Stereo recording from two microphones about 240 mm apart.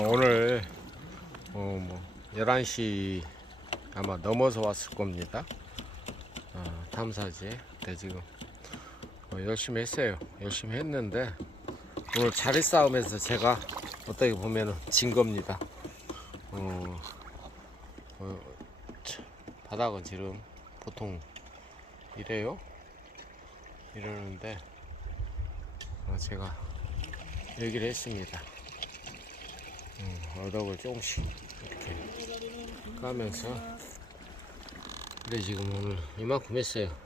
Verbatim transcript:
오늘 어 뭐 열한 시 아마 넘어서 왔을 겁니다. 어, 탐사지에. 네, 지금 어, 열심히 했어요. 열심히 했는데 오늘 자리 싸움에서 제가 어떻게 보면은 진 겁니다. 어, 어, 바닥은 지금 보통 이래요. 이러는데 어, 제가 얘기를 했습니다. 음, 어덕을 조금씩 이렇게 까면서. 근데 지금 오늘 이만큼 했어요.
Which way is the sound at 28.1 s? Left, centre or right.
Left.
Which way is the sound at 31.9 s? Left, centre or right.
Left.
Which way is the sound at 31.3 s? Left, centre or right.
Left.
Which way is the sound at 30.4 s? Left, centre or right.
Centre.